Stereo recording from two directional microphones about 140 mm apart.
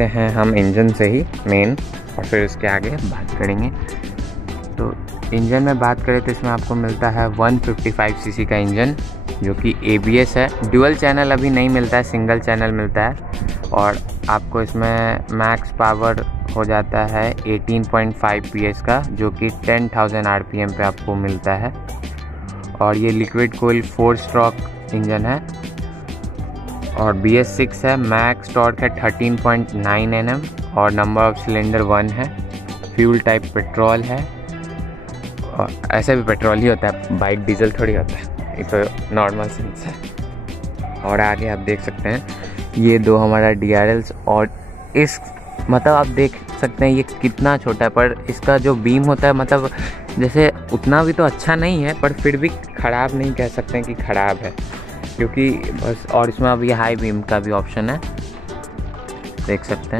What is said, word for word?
हैं हम इंजन से ही मेन, और फिर उसके आगे बात करेंगे। तो इंजन में बात करें तो इसमें आपको मिलता है वन फिफ्टी फाइव सीसी का इंजन, जो कि ए बी एस है। ड्यूअल चैनल अभी नहीं मिलता है, सिंगल चैनल मिलता है। और आपको इसमें मैक्स पावर हो जाता है eighteen point five P S का, जो कि ten thousand R P M पे आपको मिलता है। और ये liquid cool four stroke engine है और बी एस सिक्स है। मैक्स टॉर्क है thirteen point nine N M और नंबर ऑफ सिलेंडर वन है। फ्यूल टाइप पेट्रोल है, और ऐसे भी पेट्रोल ही होता है, बाइक डीजल थोड़ी होता है, ये तो नॉर्मल सेंस है। और आगे आप देख सकते हैं ये दो हमारा डी आर एल्स, और इस मतलब आप देख सकते हैं ये कितना छोटा है, पर इसका जो बीम होता है मतलब जैसे उतना भी तो अच्छा नहीं है, पर फिर भी ख़राब नहीं कह सकते हैं कि ख़राब है, क्योंकि बस। और इसमें अब ये हाई बीम का भी ऑप्शन है, देख सकते हैं।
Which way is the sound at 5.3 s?
15° right (ahead or behind).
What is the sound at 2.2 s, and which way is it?
Speech, centre (ahead or behind).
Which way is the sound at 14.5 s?
15° right (ahead or behind).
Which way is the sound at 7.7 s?
Centre (ahead or behind).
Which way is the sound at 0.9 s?
25° right (ahead or behind).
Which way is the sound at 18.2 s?
5° right (ahead or behind).